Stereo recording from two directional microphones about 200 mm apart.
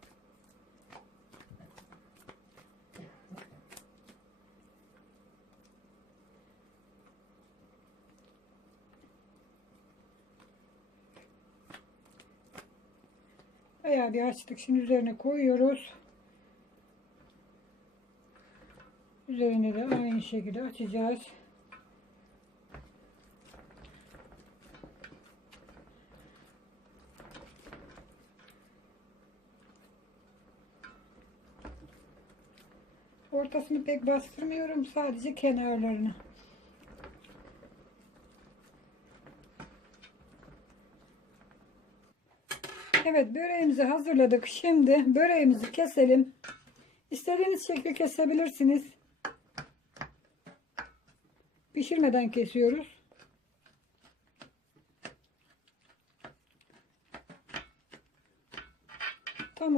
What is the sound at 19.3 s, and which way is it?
A woman's voice, 35° left (ahead or behind).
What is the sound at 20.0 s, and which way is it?
Speech, 30° left (ahead or behind).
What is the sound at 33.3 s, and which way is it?
Speech, 40° left (ahead or behind).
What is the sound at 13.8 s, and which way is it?
Speech, 45° left (ahead or behind).